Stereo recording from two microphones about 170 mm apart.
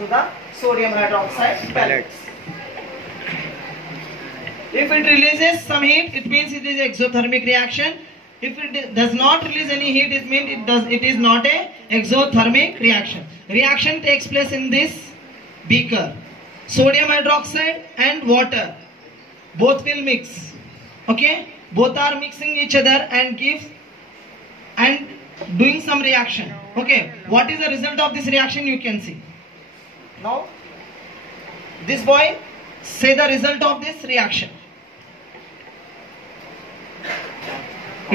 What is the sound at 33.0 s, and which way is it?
A man's voice, 55° right (ahead or behind).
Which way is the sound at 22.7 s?
50° right (ahead or behind).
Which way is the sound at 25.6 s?
55° right (ahead or behind).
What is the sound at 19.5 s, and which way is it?
A woman's voice, 50° right (ahead or behind).